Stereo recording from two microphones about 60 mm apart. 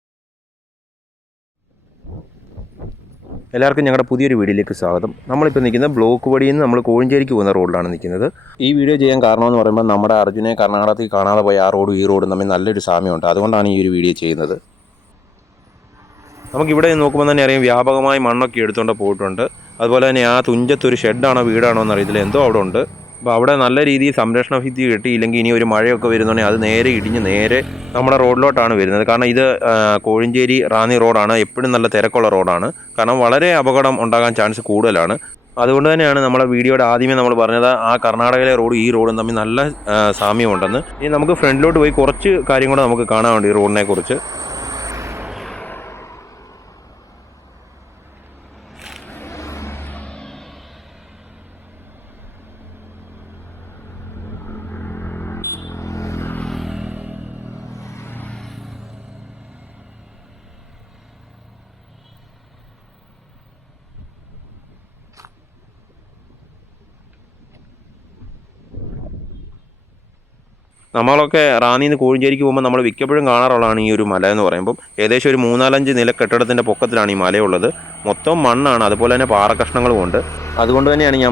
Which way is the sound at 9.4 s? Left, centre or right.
Left.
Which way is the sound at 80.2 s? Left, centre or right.
Left.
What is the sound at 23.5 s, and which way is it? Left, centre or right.
Speech, centre.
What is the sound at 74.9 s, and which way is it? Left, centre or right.
Speech, centre.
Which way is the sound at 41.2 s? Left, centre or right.
Left.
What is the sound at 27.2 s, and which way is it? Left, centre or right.
Speech, right.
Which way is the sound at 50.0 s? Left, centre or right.
Centre.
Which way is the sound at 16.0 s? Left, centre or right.
Right.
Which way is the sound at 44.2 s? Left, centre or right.
Right.